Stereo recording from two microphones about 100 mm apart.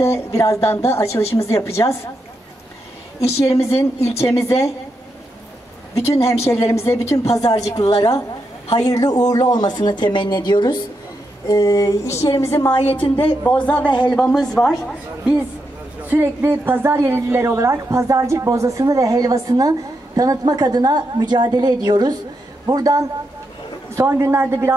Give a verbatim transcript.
Birazdan da açılışımızı yapacağız. İş yerimizin, ilçemize, bütün hemşerilerimize, bütün pazarcıklılara hayırlı uğurlu olmasını temenni ediyoruz. Ee, iş yerimizin mahiyetinde boza ve helvamız var. Biz sürekli pazar yerlileri olarak pazarcık bozasını ve helvasını tanıtmak adına mücadele ediyoruz. Buradan son günlerde biraz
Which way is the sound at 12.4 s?
25° left (ahead or behind).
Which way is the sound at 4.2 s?
30° left (ahead or behind).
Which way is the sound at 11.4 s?
40° left (ahead or behind).